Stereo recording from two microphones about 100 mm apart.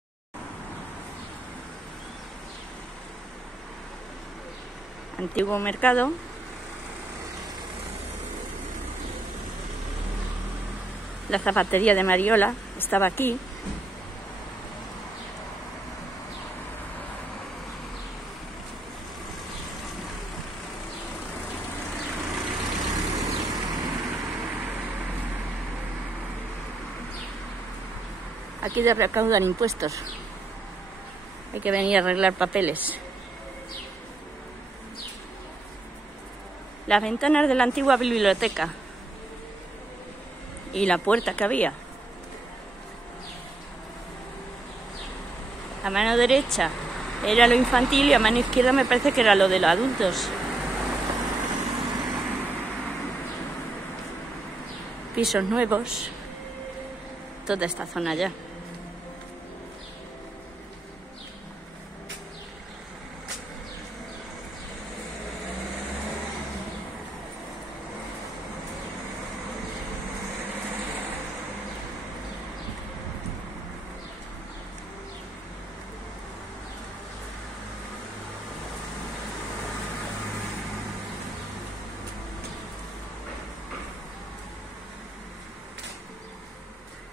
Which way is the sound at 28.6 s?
25° right (ahead or behind).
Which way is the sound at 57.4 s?
10° right (ahead or behind).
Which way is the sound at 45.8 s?
5° right (ahead or behind).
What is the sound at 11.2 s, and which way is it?
Speech, 10° left (ahead or behind).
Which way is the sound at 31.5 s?
15° right (ahead or behind).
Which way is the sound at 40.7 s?
10° left (ahead or behind).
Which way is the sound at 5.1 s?
10° left (ahead or behind).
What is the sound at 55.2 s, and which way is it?
Speech, 5° right (ahead or behind).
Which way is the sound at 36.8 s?
5° left (ahead or behind).